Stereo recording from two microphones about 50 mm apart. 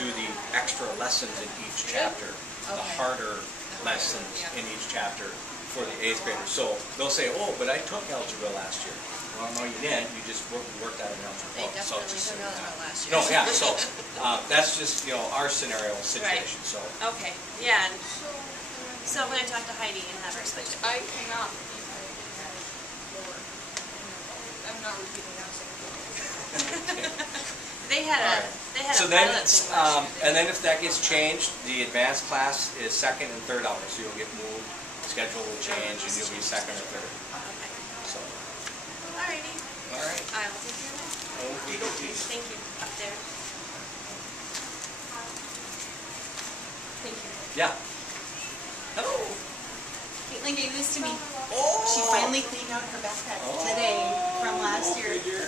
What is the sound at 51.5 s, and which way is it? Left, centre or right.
A woman's voice, centre.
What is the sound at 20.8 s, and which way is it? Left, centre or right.
Speech, centre.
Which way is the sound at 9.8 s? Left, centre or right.
Right.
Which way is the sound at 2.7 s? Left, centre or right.
Centre.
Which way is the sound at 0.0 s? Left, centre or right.
Centre.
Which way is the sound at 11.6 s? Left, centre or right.
Centre.